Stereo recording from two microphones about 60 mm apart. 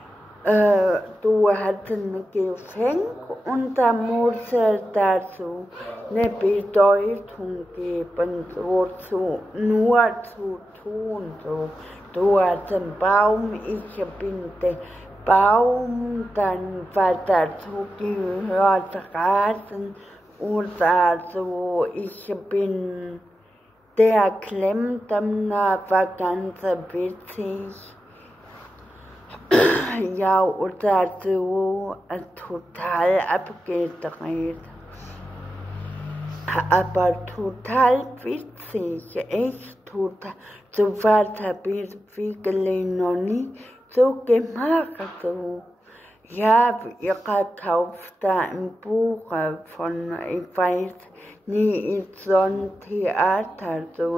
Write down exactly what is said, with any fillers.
äh, du hatten Gefäng und da muss er dazu eine Bedeutung geben, wozu nur zu tun. So, du hast einen Baum, ich bin der Baum, dann was dazu gehört Rasen oder so, ich bin der Klempner, war ganz witzig. Ja, oder so, total abgedreht. Aber total witzig, echt total. So was habe ich wirklich noch nie so gemacht. So. Ja, ich kaufe da ein Buch von, ich weiß nie, so ein Theater. So.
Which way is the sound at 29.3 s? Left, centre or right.
Centre.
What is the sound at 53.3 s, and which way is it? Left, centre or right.
A woman's voice, left.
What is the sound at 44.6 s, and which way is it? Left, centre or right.
A woman's voice, left.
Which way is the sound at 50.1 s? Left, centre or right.
Left.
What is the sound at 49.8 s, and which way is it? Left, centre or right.
Music, centre.